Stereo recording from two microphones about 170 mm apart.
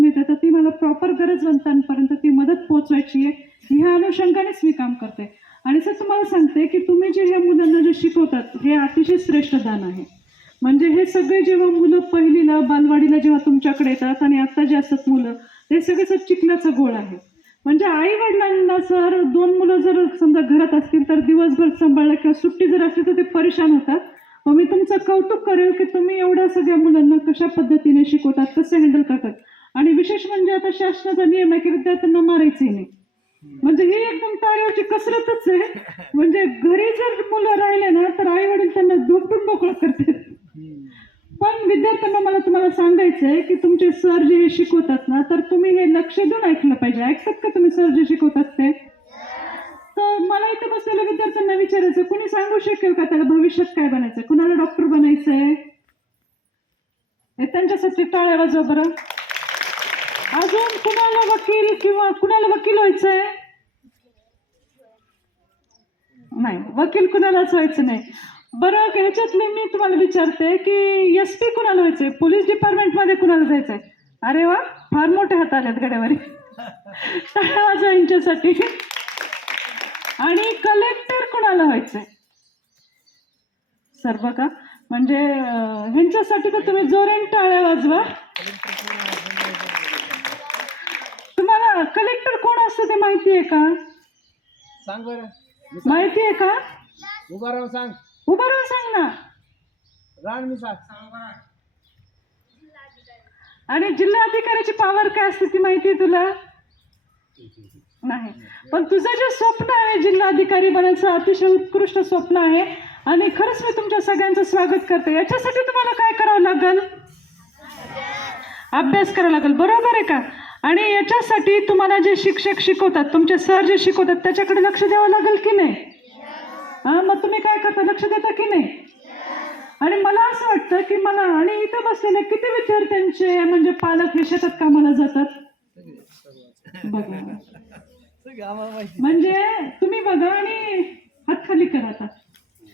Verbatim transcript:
मिळते तर ती मला प्रॉपर गरजवंतांपर्यंत ती मदत पोहोचवायची आहे, ह्या अनुषंगानेच मी काम करते. आणि सर तुम्हाला सांगते की तुम्ही जे ह्या मुलांना जे शिकवतात हे अतिशय श्रेष्ठ दान आहे. म्हणजे हे सगळे जेव्हा मुलं पहिलीला बालवाडीला जेव्हा तुमच्याकडे येतात आणि आता जे असतात मुलं ते सगळे सर चिखलाचा गोळ आहे. म्हणजे आई वडिलांना सर दोन मुलं जर समजा घरात असतील तर दिवसभर सांभाळलं किंवा सुट्टी जर असली तर ते परेशान होतात. मग मी तुमचं कौतुक करेल की तुम्ही एवढ्या सगळ्या मुलांना कशा पद्धतीने शिकवतात, कसे हँडल करतात. आणि विशेष म्हणजे आता शासनाचा नियम आहे की विद्यार्थ्यांना मारायचे नाही. म्हणजे ही एकदम तारेवरची कसरतच आहे. म्हणजे घरी जर मुलं राहिले ना तर आई वडील त्यांना झोपून मोकळं करतात. पण विद्यार्थ्यांना मला तुम्हाला सांगायचं आहे की तुमचे सर जे शिकवतात ना तर तुम्ही हे लक्ष देऊन ऐकलं पाहिजे. ऐकतात का तुम्ही सर जे शिकवतात ते? तर मला इथे बसलेल्या विद्यार्थ्यांना विचारायचं, कुणी सांगू शकेल का त्याला भविष्यात काय बनायचं? कुणाला डॉक्टर बनायचंय? त्यांच्यासाठी टाळ्या वाजवा बरं. अजून कुणाला वकील किंवा कुणाला वकील व्हायचंय? नाही, वकील कुणालाच व्हायचं नाही. बरं ह्याच्यातले मी तुम्हाला विचारते की एस पी कुणाला व्हायचंय? पोलीस डिपार्टमेंटमध्ये कुणाला जायचंय? अरे वा, फार मोठे हात आलेत गड्यावर. टाळ्या वाजवा यांच्यासाठी. आणि कलेक्टर कुणाला व्हायचंय? सर बघा, म्हणजे ह्यांच्यासाठी तर तुम्ही जोराने टाळ्या वाजवा. तुम्हाला कलेक्टर कोण असतं ते माहिती आहे का? सांग बरं. माहिती आहे का? उभा राहून सांग. उभा राहून सांग ना. राण मी सांग. आणि जिल्हाधिकाऱ्याची पावर काय असते ती माहिती आहे तुला? नाही. पण तुझं जे स्वप्न आहे जिल्हाधिकारी बनायचं अतिशय उत्कृष्ट स्वप्न आहे आणि खरंच मी तुमच्या सगळ्यांचं स्वागत करते. याच्यासाठी तुम्हाला काय करावं लागेल? अभ्यास करावा लागेल, बरोबर आहे का? आणि याच्यासाठी तुम्हाला जे शिक्षक शिकवतात, तुमचे सर जे शिकवतात त्याच्याकडे लक्ष द्यावं लागेल की नाही? हां, मग तुम्ही काय करता? लक्ष देता की नाही? आणि मला असं वाटतं की मला आणि इथं बसलेले किती विद्यार्थ्यांचे म्हणजे पालक हे शेतात कामाला जातात बघा. म्हणजे तुम्ही बघा आणि हात खाली करा आता.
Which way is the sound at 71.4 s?
30° left (ahead or behind).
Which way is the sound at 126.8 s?
30° left (ahead or behind).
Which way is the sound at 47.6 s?
35° left (ahead or behind).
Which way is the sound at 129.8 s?
20° left (ahead or behind).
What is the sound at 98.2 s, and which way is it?
A woman's voice, 25° left (ahead or behind).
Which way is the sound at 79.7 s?
30° left (ahead or behind).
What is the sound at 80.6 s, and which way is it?
A woman's voice, 25° left (ahead or behind).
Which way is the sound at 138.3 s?
60° right (ahead or behind).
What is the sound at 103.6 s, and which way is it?
A man's voice, 15° left (ahead or behind).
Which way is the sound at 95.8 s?
20° left (ahead or behind).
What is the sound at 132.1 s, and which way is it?
A woman's voice, 20° left (ahead or behind).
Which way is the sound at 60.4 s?
30° left (ahead or behind).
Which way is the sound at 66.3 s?
20° left (ahead or behind).